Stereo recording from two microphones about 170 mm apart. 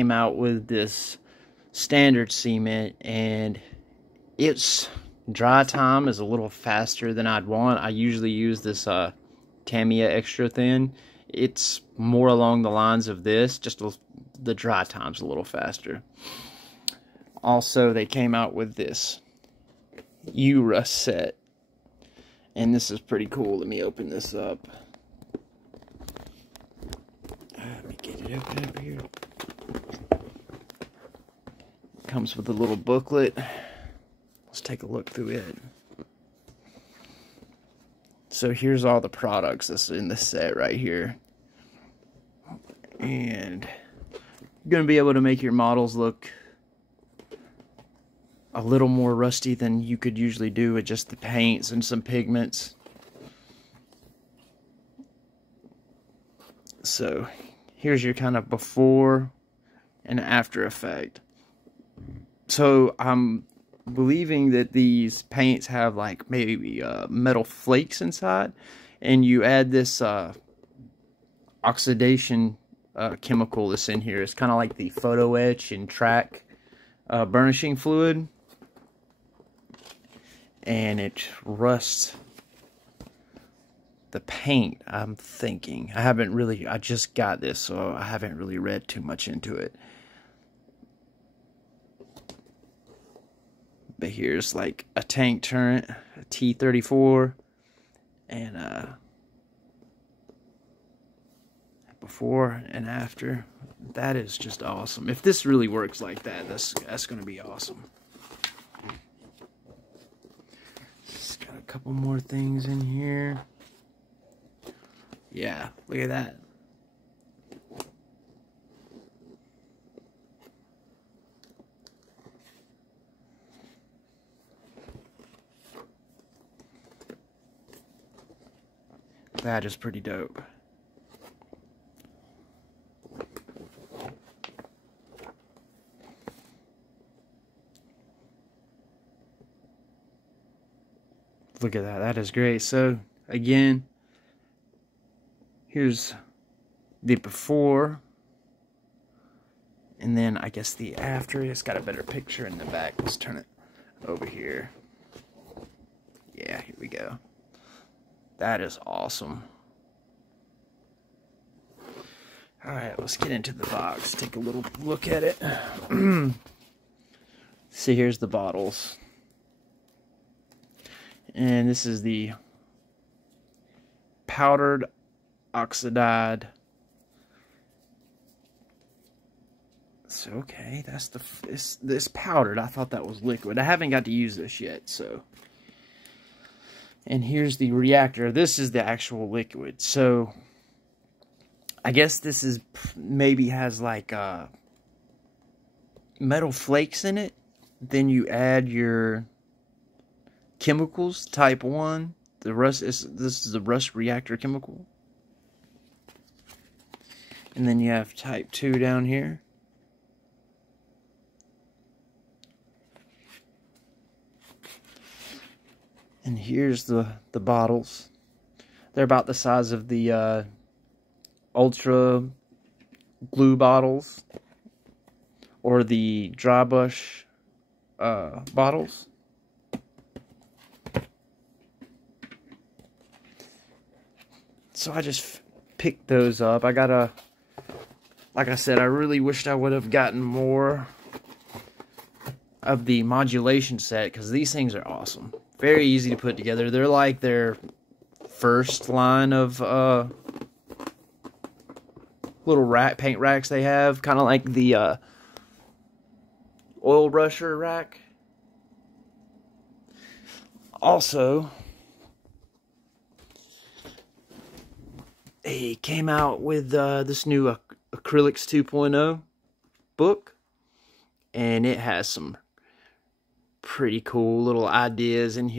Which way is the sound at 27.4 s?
50° right (ahead or behind).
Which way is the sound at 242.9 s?
Centre (ahead or behind).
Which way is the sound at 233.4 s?
20° right (ahead or behind).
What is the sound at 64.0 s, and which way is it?
Speech, 20° right (ahead or behind).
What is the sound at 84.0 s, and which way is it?
Speech, centre (ahead or behind).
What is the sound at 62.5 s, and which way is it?
Speech, 5° left (ahead or behind).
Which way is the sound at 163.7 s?
15° right (ahead or behind).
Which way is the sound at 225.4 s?
Centre (ahead or behind).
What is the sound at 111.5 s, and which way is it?
Speech, 20° right (ahead or behind).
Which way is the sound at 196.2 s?
Centre (ahead or behind).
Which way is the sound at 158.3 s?
5° left (ahead or behind).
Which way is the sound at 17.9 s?
5° right (ahead or behind).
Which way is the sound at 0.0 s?
10° right (ahead or behind).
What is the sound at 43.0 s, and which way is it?
Speech, 5° left (ahead or behind).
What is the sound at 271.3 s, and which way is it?
Speech, 5° left (ahead or behind).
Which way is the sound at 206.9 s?
20° right (ahead or behind).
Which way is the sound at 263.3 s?
30° right (ahead or behind).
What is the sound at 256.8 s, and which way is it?
Speech, 5° left (ahead or behind).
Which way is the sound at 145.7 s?
5° right (ahead or behind).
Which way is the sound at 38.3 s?
10° left (ahead or behind).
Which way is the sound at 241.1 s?
25° right (ahead or behind).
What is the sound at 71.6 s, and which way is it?
Speech, 25° right (ahead or behind).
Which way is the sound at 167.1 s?
5° left (ahead or behind).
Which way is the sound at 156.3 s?
10° right (ahead or behind).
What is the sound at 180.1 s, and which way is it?
Speech, 5° right (ahead or behind).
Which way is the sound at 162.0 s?
10° right (ahead or behind).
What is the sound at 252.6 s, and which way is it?
Speech, 5° left (ahead or behind).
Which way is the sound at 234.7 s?
Centre (ahead or behind).